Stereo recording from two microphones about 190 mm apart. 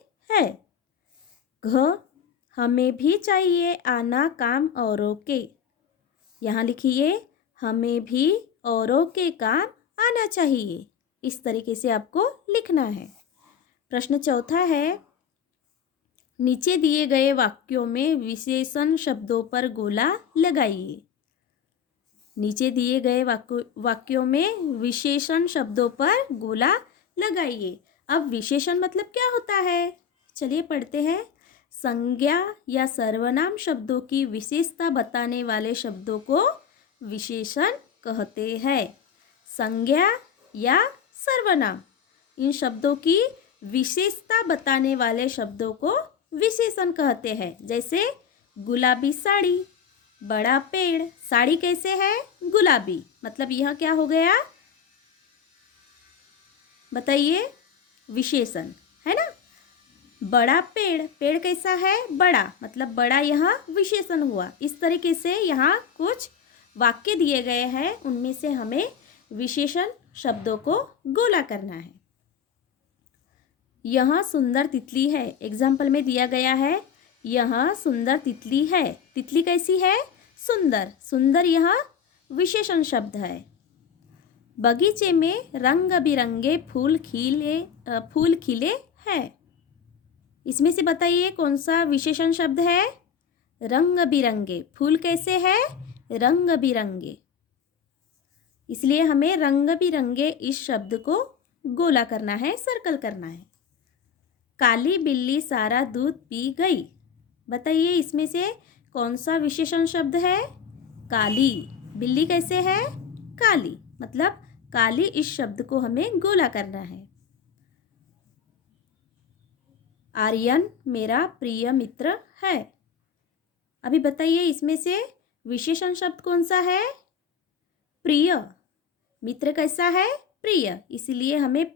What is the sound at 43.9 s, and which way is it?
Speech, 45° left (ahead or behind).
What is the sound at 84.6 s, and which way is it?
Speech, 45° left (ahead or behind).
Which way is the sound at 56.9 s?
50° left (ahead or behind).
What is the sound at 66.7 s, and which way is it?
Speech, 45° left (ahead or behind).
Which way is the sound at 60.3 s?
50° left (ahead or behind).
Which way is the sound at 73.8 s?
45° left (ahead or behind).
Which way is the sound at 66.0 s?
45° left (ahead or behind).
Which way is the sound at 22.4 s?
50° left (ahead or behind).